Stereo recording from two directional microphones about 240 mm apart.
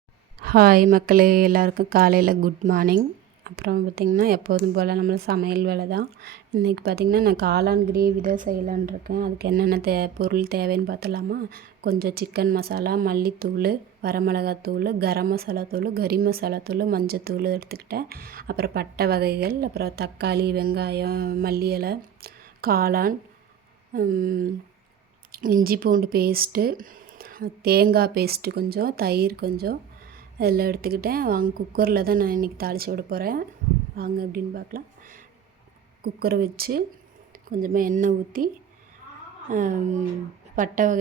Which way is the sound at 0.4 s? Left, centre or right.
Right.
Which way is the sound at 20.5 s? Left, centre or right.
Right.